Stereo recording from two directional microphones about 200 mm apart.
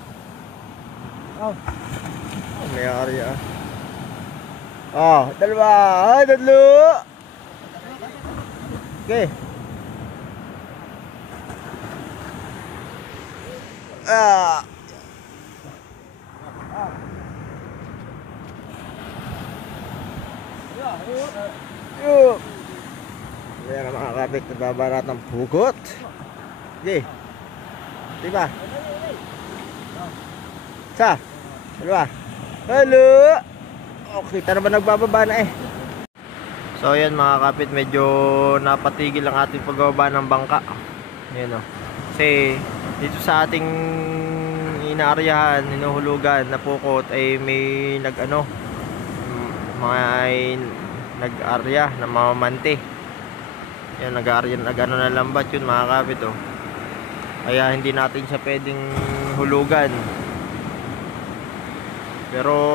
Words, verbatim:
Oh. Ano nangyari yan? Oh, dalawa. Ay, dadlo. Okay. Ah. Yuk. Ayan ang mga kapit, nagbabarat ng pugot. Okay. Diba? Sa? Dalawa. Hello. Okay, tara ba nagbababa na eh. So ayan mga kapit, medyo napatigil ang ating pagbababa ng bangka. Ayan o. Kasi dito sa ating inaaryahan, hinuhulugan na pukot ay may nag ano, may nag-arya na mamamante. Ayan, nag-arya, nag-ano na lambat yun mga kapit o. Kaya hindi natin siya pwedeng hulugan. Pero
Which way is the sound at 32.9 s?
5° right (ahead or behind).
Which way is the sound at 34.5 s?
10° left (ahead or behind).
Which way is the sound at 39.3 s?
40° left (ahead or behind).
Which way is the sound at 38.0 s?
45° left (ahead or behind).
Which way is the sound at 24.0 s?
10° left (ahead or behind).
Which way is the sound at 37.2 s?
40° left (ahead or behind).